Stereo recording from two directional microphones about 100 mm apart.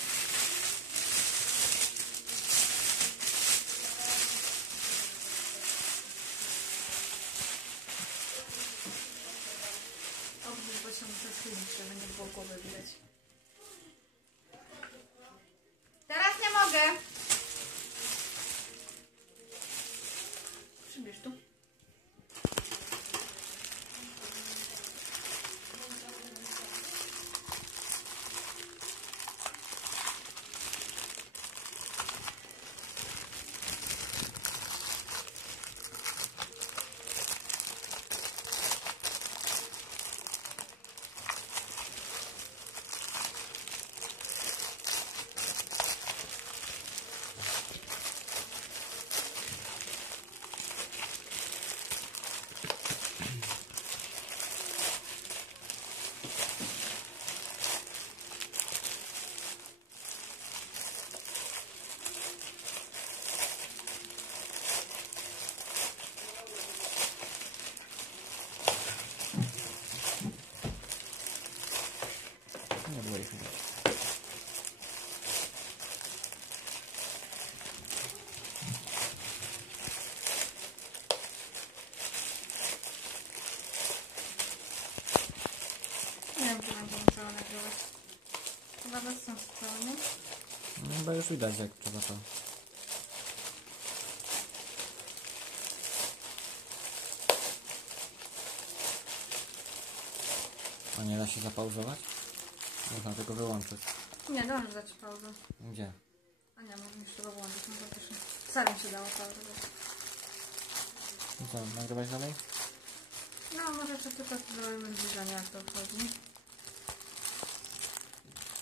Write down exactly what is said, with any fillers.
Muszę skrzynić, żeby nie było głowy widać. Teraz nie mogę. Przybierz tu. Nie wiem, czy będę musiała nagrywać. Chyba bez sensu, nie? No, chyba już widać, jak trzeba to. A nie da się zapauzować? Można tylko wyłączyć. Nie, da się dać pauzę. Gdzie? A nie, może już trzeba włączyć, no faktycznie. Wcale się dało pauzować. No co, nagrywać dalej? No, może jeszcze tylko zrobimy zbliżenie, jak to wchodzi.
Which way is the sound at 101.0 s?
50° right (ahead or behind).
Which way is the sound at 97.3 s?
10° left (ahead or behind).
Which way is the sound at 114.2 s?
40° left (ahead or behind).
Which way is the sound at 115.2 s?
25° left (ahead or behind).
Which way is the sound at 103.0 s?
45° right (ahead or behind).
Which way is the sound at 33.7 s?
30° left (ahead or behind).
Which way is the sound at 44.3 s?
30° left (ahead or behind).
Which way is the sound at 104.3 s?
30° left (ahead or behind).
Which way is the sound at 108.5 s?
30° left (ahead or behind).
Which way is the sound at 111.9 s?
30° right (ahead or behind).